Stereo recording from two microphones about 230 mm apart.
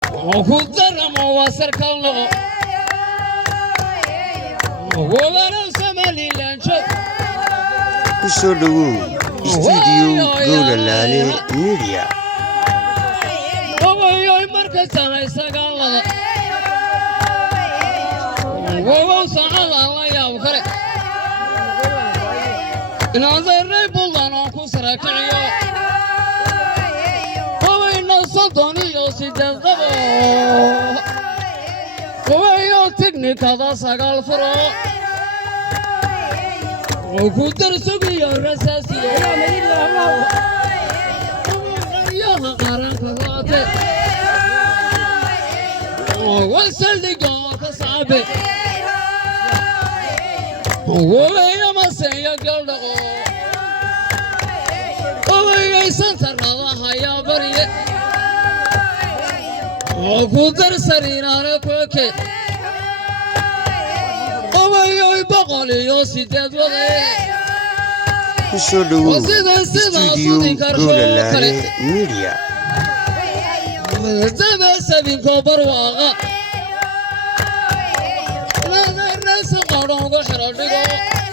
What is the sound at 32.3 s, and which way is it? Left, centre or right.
Speech, right.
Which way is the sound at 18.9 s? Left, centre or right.
Right.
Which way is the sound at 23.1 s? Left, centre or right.
Right.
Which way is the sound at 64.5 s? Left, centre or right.
Right.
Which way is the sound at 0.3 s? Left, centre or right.
Right.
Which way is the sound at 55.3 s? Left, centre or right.
Right.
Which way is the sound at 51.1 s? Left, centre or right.
Right.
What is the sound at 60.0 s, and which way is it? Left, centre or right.
Music, right.